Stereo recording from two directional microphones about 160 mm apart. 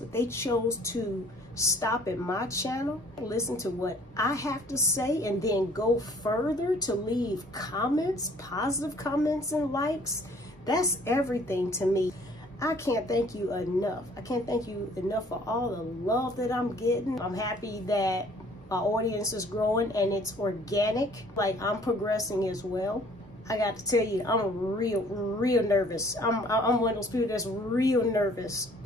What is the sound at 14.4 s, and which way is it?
Speech, 20° left (ahead or behind).